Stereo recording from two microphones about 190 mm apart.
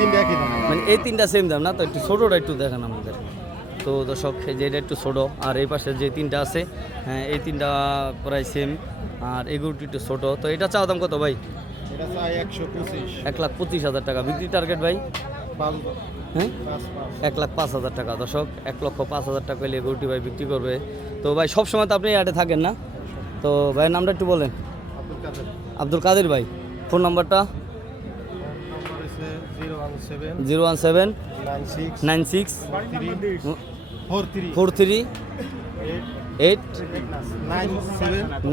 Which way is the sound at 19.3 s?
10° right (ahead or behind).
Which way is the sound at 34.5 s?
20° right (ahead or behind).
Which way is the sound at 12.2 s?
40° right (ahead or behind).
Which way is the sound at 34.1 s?
10° right (ahead or behind).